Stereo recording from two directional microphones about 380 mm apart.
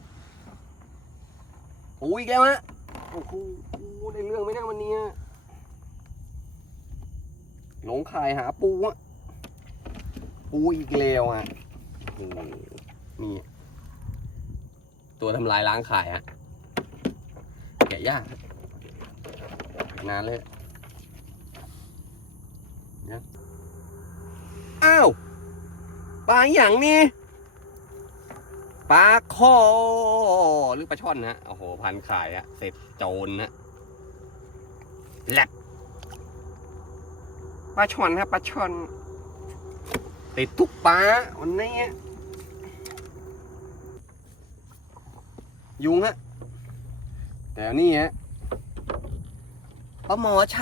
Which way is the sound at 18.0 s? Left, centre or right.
Centre.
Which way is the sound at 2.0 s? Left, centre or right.
Centre.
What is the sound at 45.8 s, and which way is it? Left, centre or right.
Speech, centre.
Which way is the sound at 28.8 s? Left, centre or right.
Centre.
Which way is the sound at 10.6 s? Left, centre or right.
Centre.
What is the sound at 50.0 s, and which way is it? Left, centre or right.
Speech, centre.